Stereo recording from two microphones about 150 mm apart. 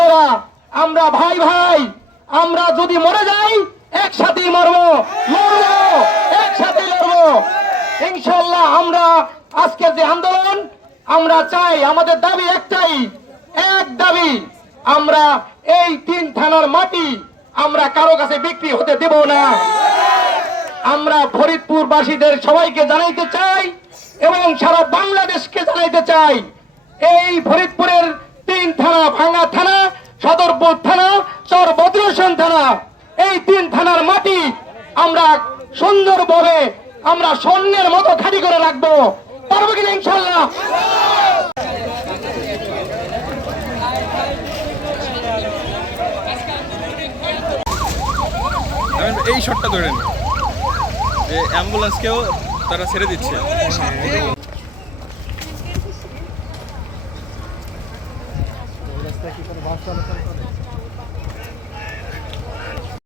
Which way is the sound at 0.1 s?
10° left (ahead or behind).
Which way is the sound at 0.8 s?
10° left (ahead or behind).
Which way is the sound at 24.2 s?
5° left (ahead or behind).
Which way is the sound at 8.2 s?
5° left (ahead or behind).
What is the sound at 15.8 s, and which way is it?
A man's voice, 5° left (ahead or behind).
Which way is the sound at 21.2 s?
5° left (ahead or behind).